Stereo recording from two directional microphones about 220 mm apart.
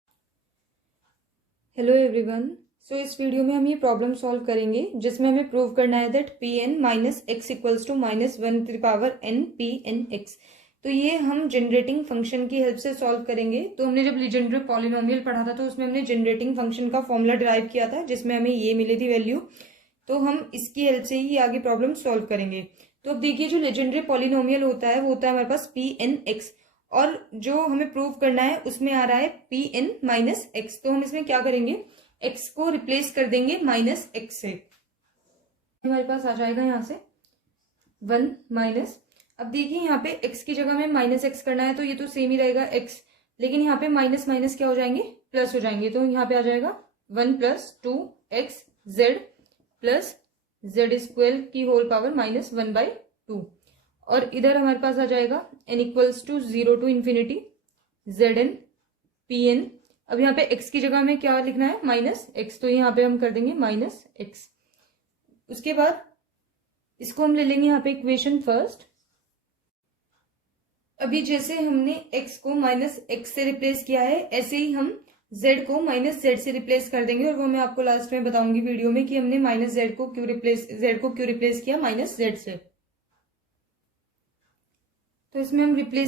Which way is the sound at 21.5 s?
35° right (ahead or behind).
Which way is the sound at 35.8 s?
55° right (ahead or behind).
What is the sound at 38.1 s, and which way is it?
A woman's voice, 55° right (ahead or behind).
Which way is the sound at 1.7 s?
30° right (ahead or behind).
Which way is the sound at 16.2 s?
25° right (ahead or behind).